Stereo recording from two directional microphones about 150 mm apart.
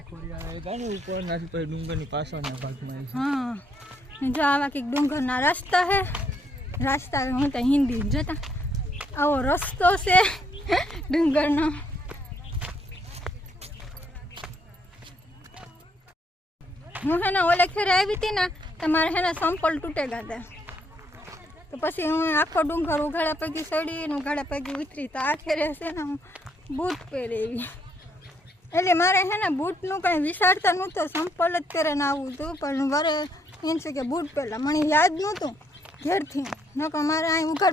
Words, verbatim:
ડુંગરની પાછળના ભાગમાં હા જો આવા કંઈક ડુંગરના રસ્તા છે રસ્તા હું તો હિન્દી જોતા આવો રસ્તો છે ડુંગરનો હું હે ને ઓલે ખેરે આવી હતી ને તમારે હે ને સંપલ તૂટેગા હતા તો પછી હું આખો ડુંગર ઉઘાડા પૈકી ચડી ને ઉઘાડા પૈકી ઉતરી તો આ ખેરે છે ને હું બૂટ પહેરે એવી એટલે મારે હે ને બૂટનું કંઈ વિચારતા નહોતું સંપલ જ પહેરીને આવવું હતું પણ મારે એમ છે કે બૂટ પહેલાં મને યાદ નહોતું ઘેરથી નકર મારે અહીં ઉઘાડ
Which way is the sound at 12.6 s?
10° right (ahead or behind).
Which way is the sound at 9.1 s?
15° left (ahead or behind).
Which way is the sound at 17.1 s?
10° left (ahead or behind).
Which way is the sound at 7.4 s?
5° left (ahead or behind).